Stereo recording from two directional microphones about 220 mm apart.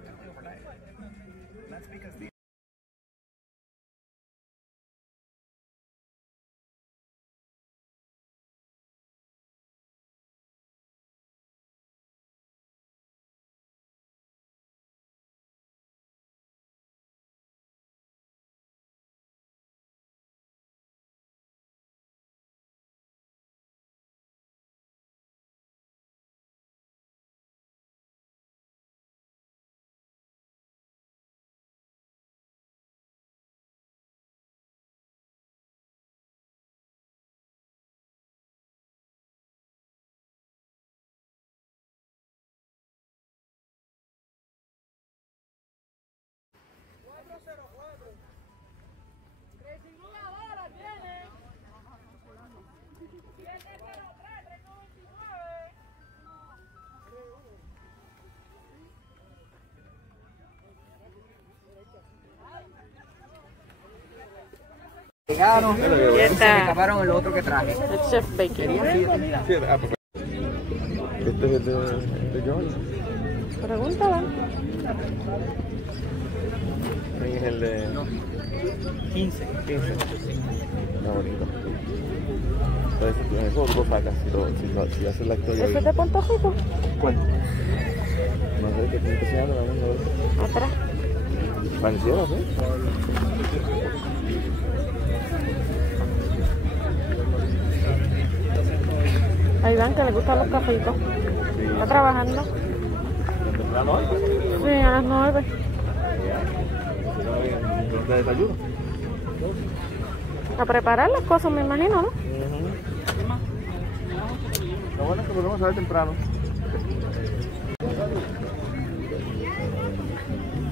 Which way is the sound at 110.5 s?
5° right (ahead or behind).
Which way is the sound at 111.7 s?
15° right (ahead or behind).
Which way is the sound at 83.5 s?
25° left (ahead or behind).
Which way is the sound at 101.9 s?
15° right (ahead or behind).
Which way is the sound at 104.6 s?
15° right (ahead or behind).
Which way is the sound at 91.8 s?
30° left (ahead or behind).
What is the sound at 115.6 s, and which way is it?
Speech, 20° left (ahead or behind).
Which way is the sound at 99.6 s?
15° right (ahead or behind).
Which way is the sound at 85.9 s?
10° left (ahead or behind).